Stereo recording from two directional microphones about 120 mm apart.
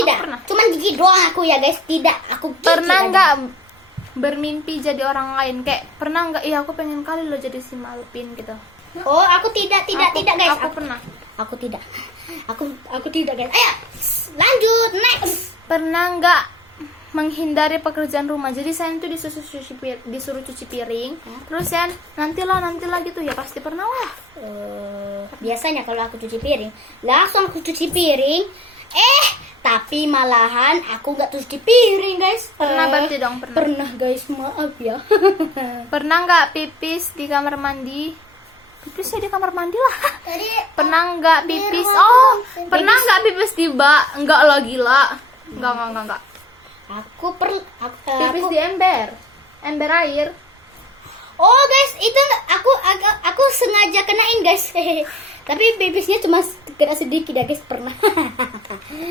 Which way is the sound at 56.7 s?
35° right (ahead or behind).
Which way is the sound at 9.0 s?
65° right (ahead or behind).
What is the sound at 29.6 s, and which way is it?
A child's voice, 70° right (ahead or behind).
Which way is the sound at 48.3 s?
25° right (ahead or behind).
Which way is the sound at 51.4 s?
65° right (ahead or behind).